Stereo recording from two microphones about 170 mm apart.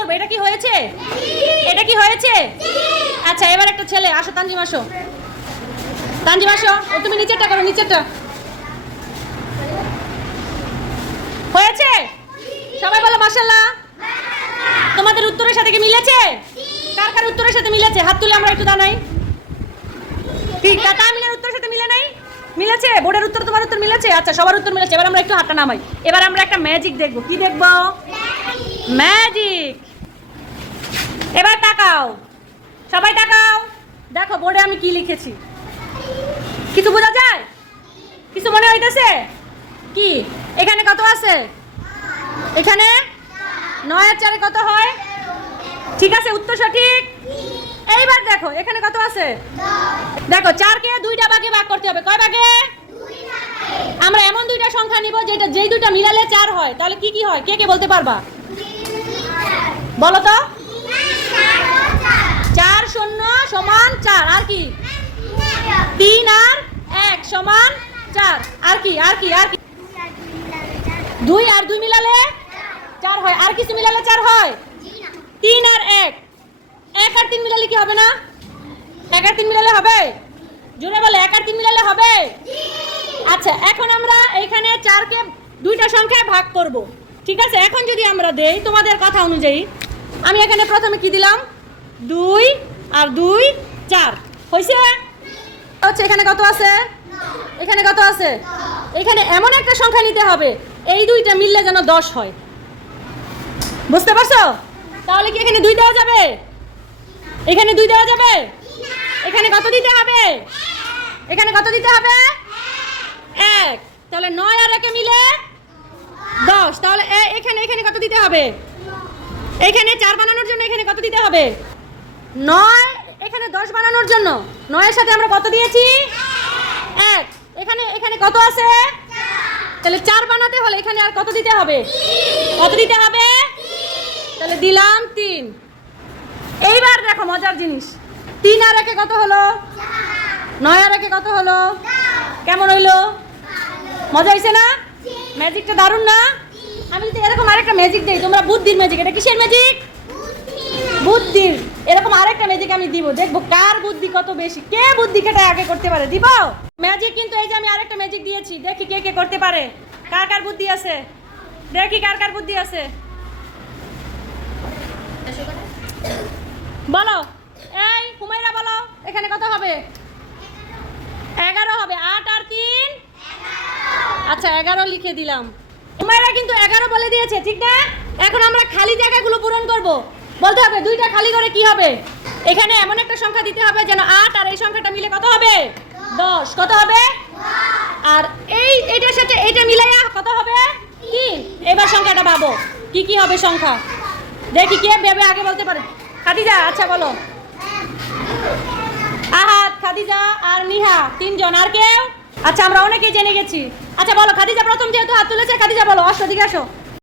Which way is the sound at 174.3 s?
30° right (ahead or behind).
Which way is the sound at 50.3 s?
15° right (ahead or behind).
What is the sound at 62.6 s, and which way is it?
A woman's voice, 20° right (ahead or behind).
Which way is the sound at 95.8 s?
20° right (ahead or behind).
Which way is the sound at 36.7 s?
10° right (ahead or behind).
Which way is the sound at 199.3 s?
10° right (ahead or behind).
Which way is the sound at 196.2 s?
10° right (ahead or behind).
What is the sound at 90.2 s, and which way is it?
A woman's voice, 30° right (ahead or behind).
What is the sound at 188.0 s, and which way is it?
A child's voice, 50° right (ahead or behind).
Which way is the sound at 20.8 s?
20° right (ahead or behind).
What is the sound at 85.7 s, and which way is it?
A woman's voice, 35° right (ahead or behind).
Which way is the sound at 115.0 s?
25° right (ahead or behind).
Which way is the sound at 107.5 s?
35° right (ahead or behind).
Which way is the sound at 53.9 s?
20° right (ahead or behind).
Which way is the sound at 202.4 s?
15° right (ahead or behind).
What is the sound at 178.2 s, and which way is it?
A woman's voice, 35° right (ahead or behind).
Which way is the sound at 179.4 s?
30° right (ahead or behind).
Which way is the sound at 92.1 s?
45° right (ahead or behind).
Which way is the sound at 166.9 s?
30° right (ahead or behind).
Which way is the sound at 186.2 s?
30° right (ahead or behind).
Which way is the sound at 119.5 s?
40° right (ahead or behind).